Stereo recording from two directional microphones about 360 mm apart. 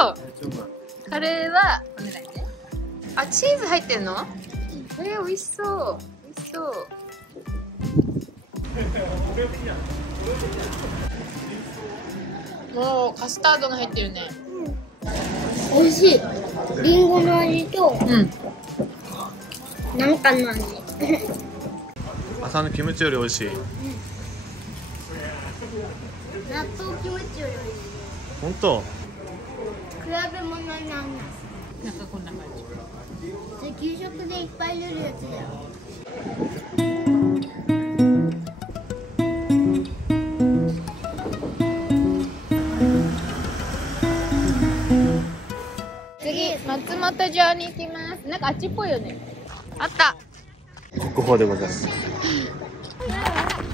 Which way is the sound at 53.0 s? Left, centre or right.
Centre.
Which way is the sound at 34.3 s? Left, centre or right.
Right.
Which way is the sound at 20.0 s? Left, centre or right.
Centre.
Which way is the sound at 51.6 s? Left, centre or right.
Centre.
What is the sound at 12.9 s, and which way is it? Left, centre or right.
Speech, centre.